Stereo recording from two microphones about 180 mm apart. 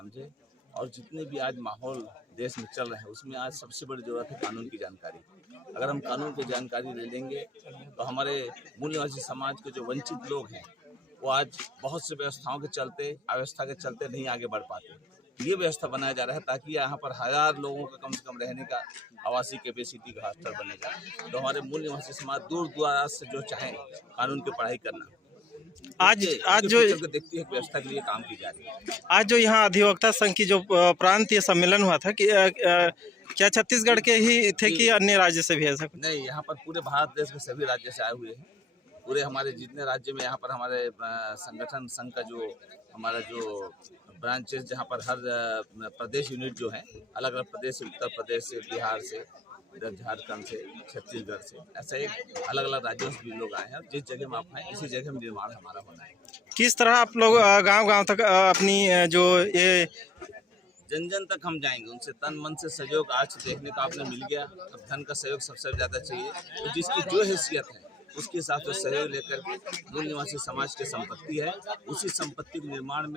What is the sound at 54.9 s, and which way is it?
Speech, 30° right (ahead or behind).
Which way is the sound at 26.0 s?
15° right (ahead or behind).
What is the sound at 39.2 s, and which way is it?
Speech, 30° right (ahead or behind).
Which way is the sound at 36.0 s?
30° right (ahead or behind).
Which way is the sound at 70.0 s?
25° right (ahead or behind).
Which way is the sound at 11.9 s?
35° right (ahead or behind).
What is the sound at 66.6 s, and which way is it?
A man's voice, 65° right (ahead or behind).